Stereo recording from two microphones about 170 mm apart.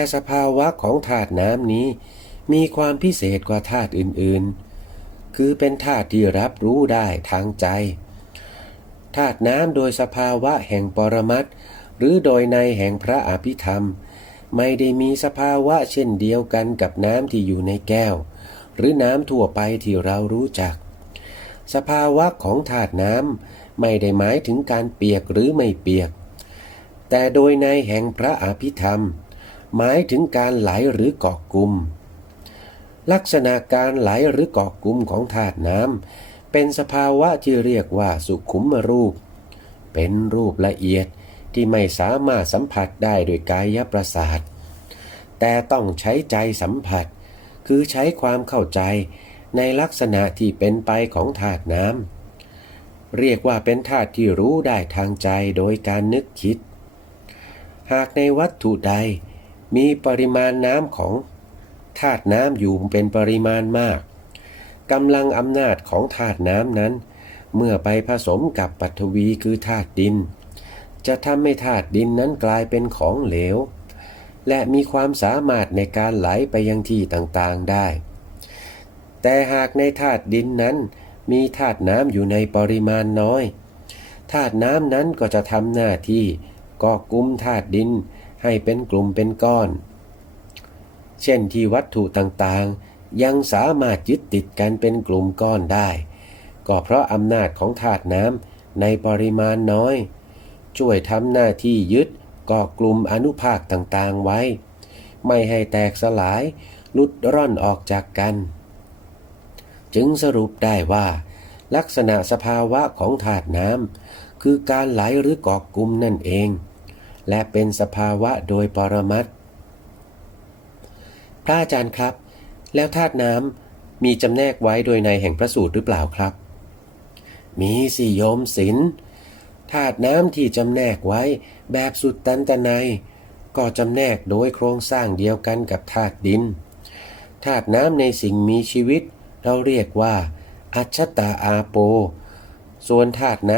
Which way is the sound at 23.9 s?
45° left (ahead or behind).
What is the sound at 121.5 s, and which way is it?
Speech, 45° left (ahead or behind).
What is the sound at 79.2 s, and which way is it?
Speech, 45° left (ahead or behind).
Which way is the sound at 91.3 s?
50° left (ahead or behind).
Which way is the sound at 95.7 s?
45° left (ahead or behind).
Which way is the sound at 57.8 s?
45° left (ahead or behind).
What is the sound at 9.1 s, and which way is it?
Speech, 45° left (ahead or behind).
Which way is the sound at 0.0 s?
40° left (ahead or behind).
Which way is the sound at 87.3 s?
45° left (ahead or behind).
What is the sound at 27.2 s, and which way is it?
Speech, 45° left (ahead or behind).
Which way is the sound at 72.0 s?
35° left (ahead or behind).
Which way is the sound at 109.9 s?
50° left (ahead or behind).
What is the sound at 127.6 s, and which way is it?
Speech, 45° left (ahead or behind).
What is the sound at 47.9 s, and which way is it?
Speech, 45° left (ahead or behind).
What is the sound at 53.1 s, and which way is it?
Speech, 50° left (ahead or behind).